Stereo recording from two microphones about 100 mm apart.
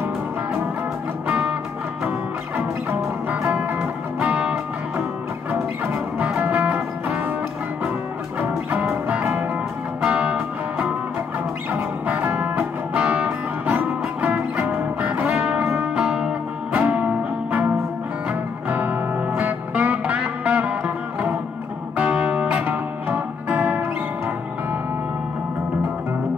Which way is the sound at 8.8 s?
15° right (ahead or behind).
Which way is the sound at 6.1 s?
15° right (ahead or behind).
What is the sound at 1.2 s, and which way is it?
Music, 10° right (ahead or behind).